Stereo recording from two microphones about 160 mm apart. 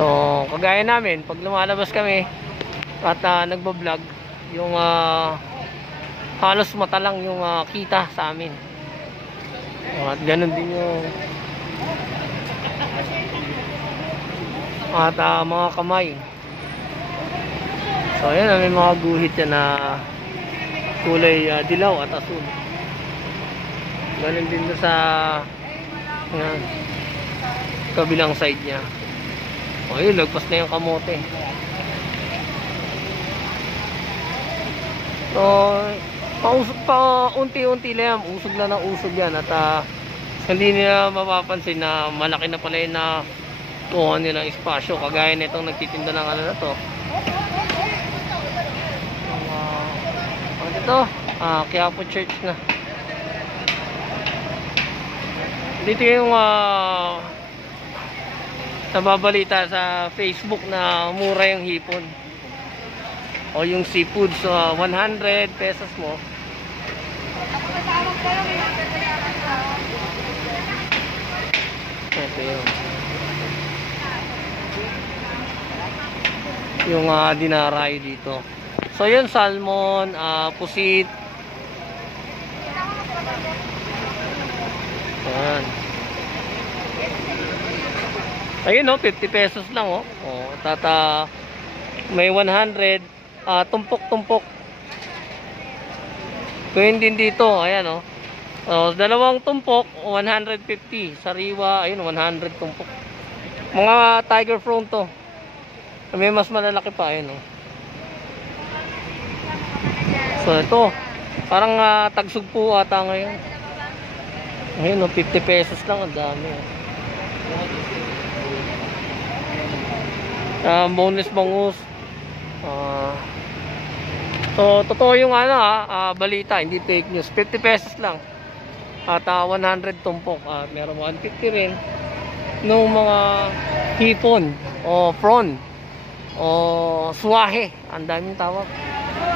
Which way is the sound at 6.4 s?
5° right (ahead or behind).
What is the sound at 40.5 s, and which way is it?
Speech, centre (ahead or behind).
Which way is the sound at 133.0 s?
35° left (ahead or behind).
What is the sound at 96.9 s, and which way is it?
Speech, centre (ahead or behind).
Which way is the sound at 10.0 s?
Centre (ahead or behind).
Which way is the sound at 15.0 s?
15° right (ahead or behind).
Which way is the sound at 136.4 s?
25° left (ahead or behind).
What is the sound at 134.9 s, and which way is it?
Speech, centre (ahead or behind).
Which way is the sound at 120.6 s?
Centre (ahead or behind).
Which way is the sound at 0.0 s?
10° left (ahead or behind).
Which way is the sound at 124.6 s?
10° left (ahead or behind).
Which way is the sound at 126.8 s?
30° left (ahead or behind).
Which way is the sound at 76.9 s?
10° right (ahead or behind).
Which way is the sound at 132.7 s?
45° left (ahead or behind).